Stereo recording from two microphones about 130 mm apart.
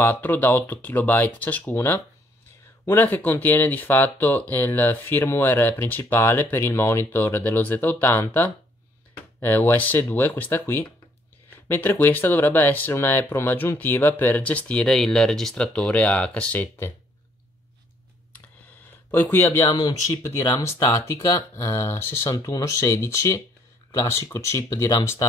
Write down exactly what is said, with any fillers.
quattro da otto kilobyte ciascuna, una che contiene di fatto il firmware principale per il monitor dello Z ottanta, eh, U S due questa qui, mentre questa dovrebbe essere una EPROM aggiuntiva per gestire il registratore a cassette. Poi qui abbiamo un chip di RAM statica, eh, sessantuno sedici, classico chip di RAM statica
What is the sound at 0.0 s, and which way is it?
Speech, 15° left (ahead or behind).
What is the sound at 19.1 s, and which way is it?
Speech, 15° left (ahead or behind).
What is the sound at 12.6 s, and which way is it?
Speech, 15° left (ahead or behind).